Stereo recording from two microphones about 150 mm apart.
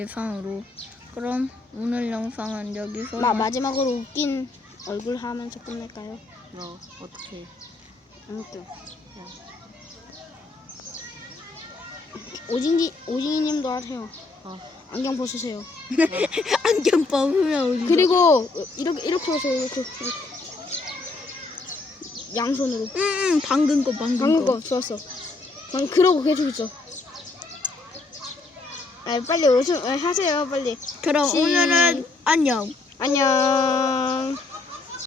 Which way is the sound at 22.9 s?
5° right (ahead or behind).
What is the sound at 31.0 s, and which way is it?
Speech, 5° right (ahead or behind).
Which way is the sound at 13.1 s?
25° left (ahead or behind).